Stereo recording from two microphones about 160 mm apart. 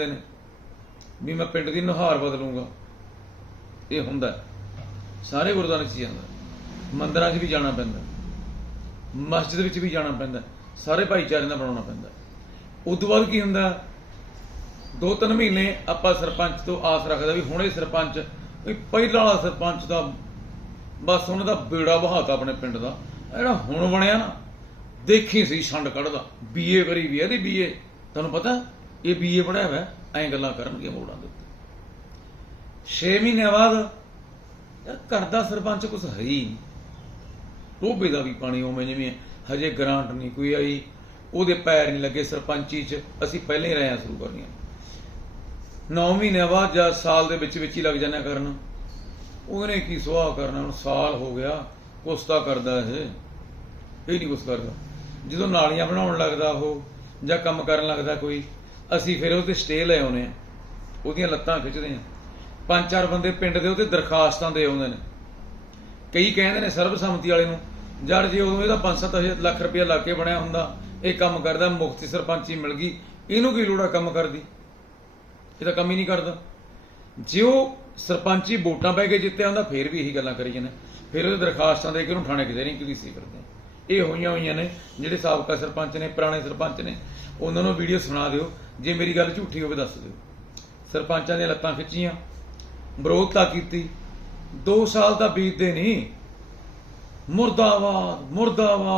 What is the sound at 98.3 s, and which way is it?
Speech, 10° left (ahead or behind).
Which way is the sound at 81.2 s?
10° left (ahead or behind).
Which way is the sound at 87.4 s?
15° left (ahead or behind).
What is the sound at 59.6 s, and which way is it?
A man's voice, 5° left (ahead or behind).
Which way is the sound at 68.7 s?
15° left (ahead or behind).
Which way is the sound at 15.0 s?
15° left (ahead or behind).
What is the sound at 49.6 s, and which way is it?
A man's voice, 10° left (ahead or behind).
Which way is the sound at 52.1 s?
15° left (ahead or behind).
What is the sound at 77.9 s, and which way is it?
A man's voice, 10° left (ahead or behind).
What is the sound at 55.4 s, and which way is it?
A man's voice, 15° left (ahead or behind).